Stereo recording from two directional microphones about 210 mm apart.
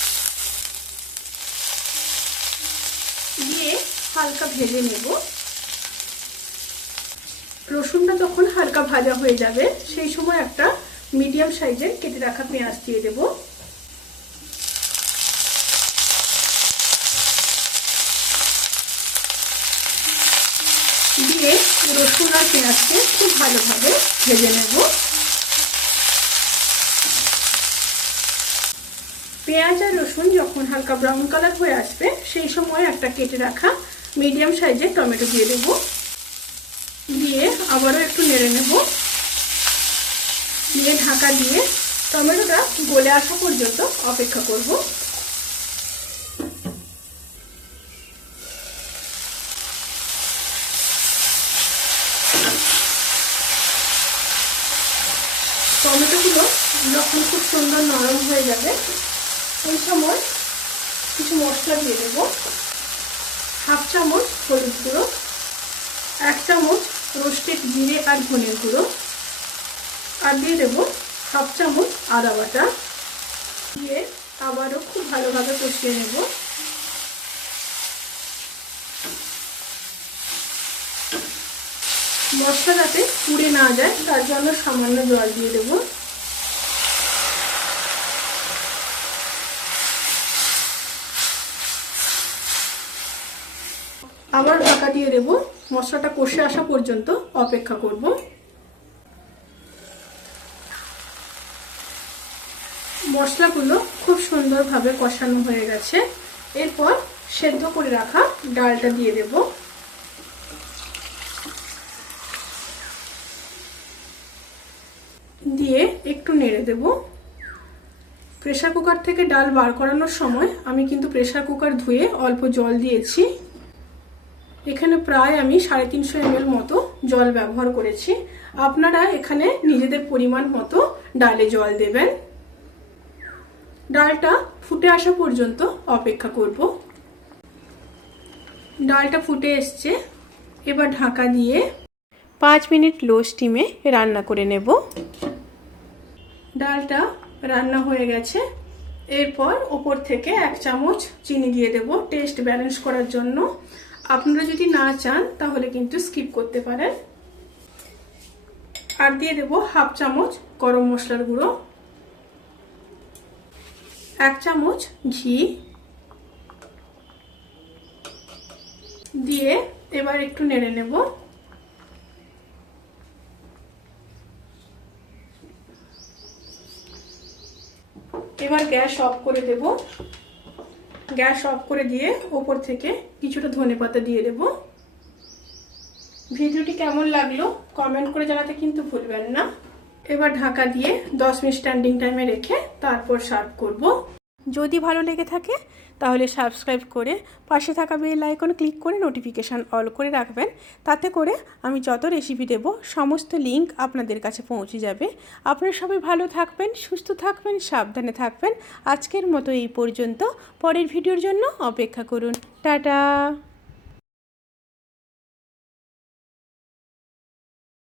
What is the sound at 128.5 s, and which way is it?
Speech, 45° left (ahead or behind).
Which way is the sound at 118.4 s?
50° left (ahead or behind).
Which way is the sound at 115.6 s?
50° left (ahead or behind).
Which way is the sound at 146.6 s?
45° left (ahead or behind).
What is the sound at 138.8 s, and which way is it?
A woman's voice, 50° left (ahead or behind).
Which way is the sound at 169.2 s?
50° left (ahead or behind).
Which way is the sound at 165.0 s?
55° left (ahead or behind).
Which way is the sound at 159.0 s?
50° left (ahead or behind).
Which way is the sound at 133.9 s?
55° left (ahead or behind).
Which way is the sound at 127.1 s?
55° left (ahead or behind).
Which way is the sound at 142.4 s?
10° left (ahead or behind).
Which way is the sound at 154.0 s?
45° left (ahead or behind).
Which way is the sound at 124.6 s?
55° left (ahead or behind).